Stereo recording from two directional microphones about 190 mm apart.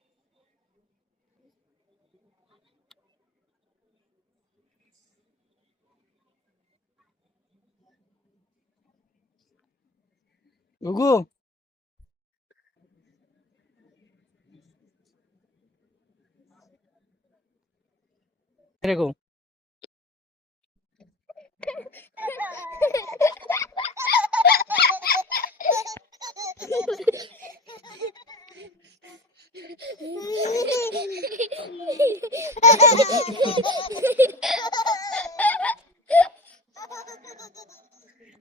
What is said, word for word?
গুগু রেখো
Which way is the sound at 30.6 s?
15° left (ahead or behind).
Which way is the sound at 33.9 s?
10° right (ahead or behind).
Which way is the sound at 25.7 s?
15° right (ahead or behind).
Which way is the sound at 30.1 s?
20° left (ahead or behind).